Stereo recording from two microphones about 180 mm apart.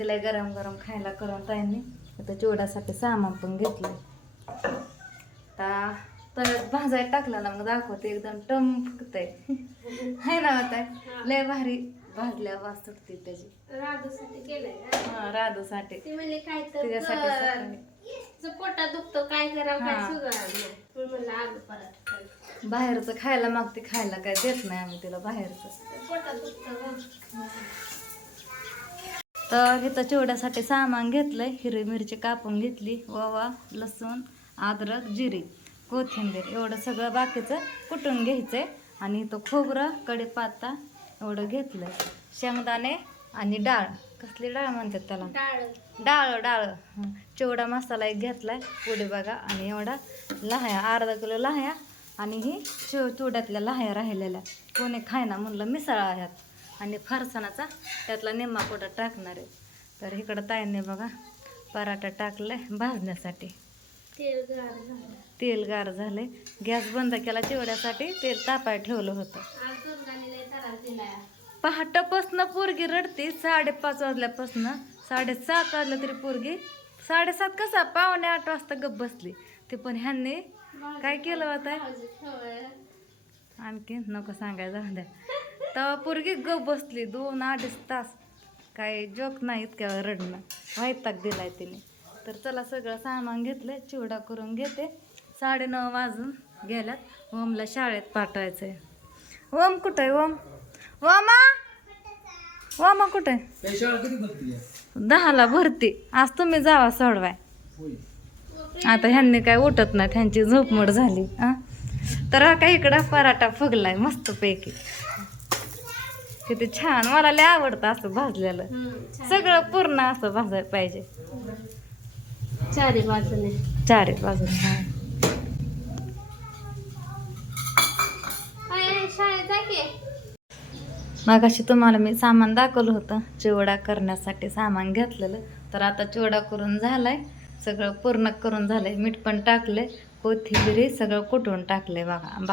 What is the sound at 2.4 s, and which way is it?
A woman's voice, 20° left (ahead or behind).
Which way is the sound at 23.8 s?
5° left (ahead or behind).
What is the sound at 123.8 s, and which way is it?
A woman's voice, 10° right (ahead or behind).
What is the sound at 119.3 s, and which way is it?
A woman's voice, 5° right (ahead or behind).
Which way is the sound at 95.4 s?
15° right (ahead or behind).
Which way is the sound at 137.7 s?
Centre (ahead or behind).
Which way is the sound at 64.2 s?
75° right (ahead or behind).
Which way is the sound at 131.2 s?
5° right (ahead or behind).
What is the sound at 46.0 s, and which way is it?
A woman's voice, 5° right (ahead or behind).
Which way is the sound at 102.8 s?
15° right (ahead or behind).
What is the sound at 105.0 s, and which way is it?
A woman's voice, centre (ahead or behind).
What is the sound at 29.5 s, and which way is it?
A woman's voice, 5° right (ahead or behind).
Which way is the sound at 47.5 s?
Centre (ahead or behind).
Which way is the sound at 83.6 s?
10° right (ahead or behind).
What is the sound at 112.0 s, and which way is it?
A woman's voice, 5° right (ahead or behind).